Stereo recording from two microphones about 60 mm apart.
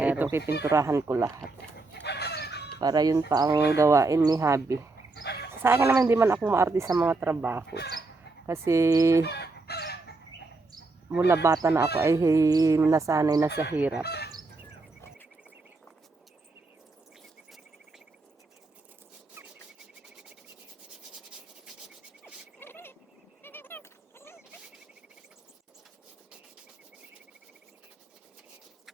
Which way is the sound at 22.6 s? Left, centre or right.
Left.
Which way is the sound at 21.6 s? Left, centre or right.
Centre.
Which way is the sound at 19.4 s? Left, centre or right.
Right.